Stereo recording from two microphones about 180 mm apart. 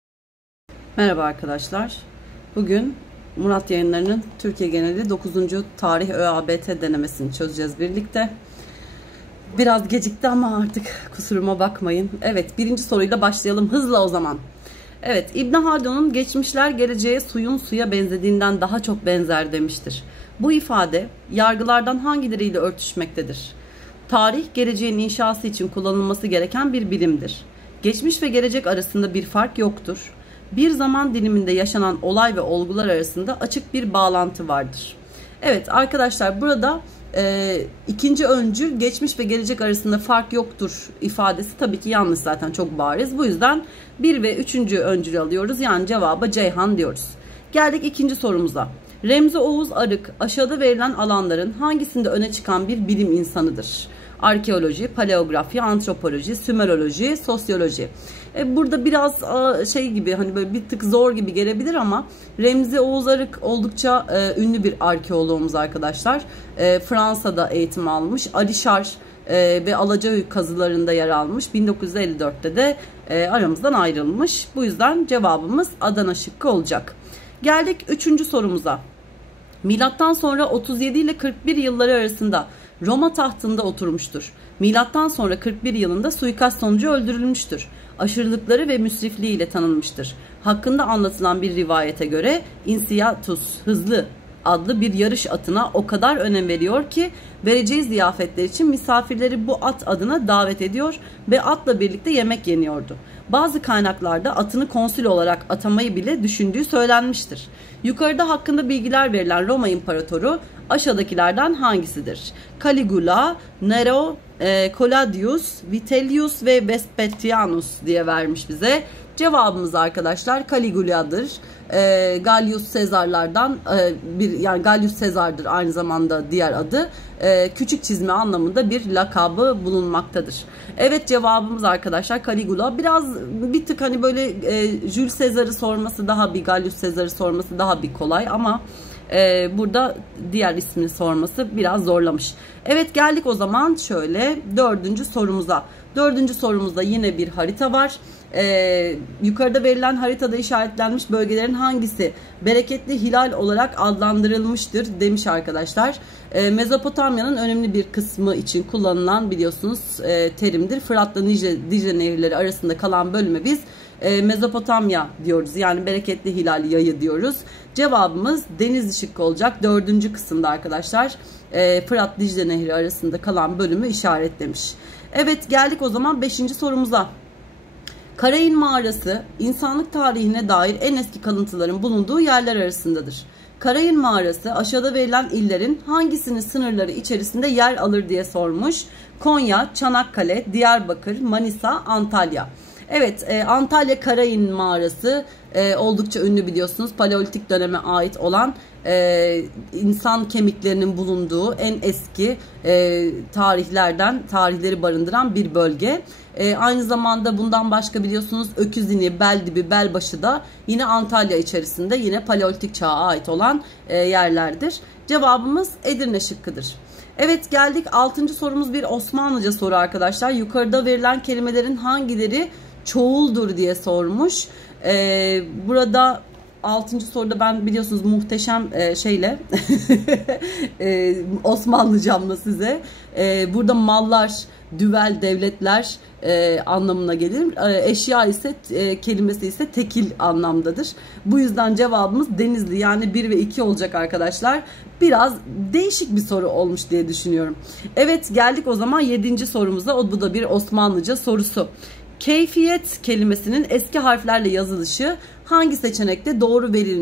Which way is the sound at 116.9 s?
Centre (ahead or behind).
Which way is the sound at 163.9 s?
20° left (ahead or behind).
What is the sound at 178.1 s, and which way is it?
A woman's voice, 15° left (ahead or behind).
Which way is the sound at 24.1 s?
5° left (ahead or behind).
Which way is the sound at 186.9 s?
15° left (ahead or behind).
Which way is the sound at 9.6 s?
15° left (ahead or behind).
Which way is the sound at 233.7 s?
20° left (ahead or behind).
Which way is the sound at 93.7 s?
10° left (ahead or behind).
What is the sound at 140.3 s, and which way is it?
A woman's voice, 10° left (ahead or behind).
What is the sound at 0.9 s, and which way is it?
A woman's voice, 5° left (ahead or behind).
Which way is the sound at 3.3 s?
10° left (ahead or behind).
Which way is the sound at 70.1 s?
15° left (ahead or behind).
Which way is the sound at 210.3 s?
20° left (ahead or behind).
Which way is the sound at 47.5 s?
10° left (ahead or behind).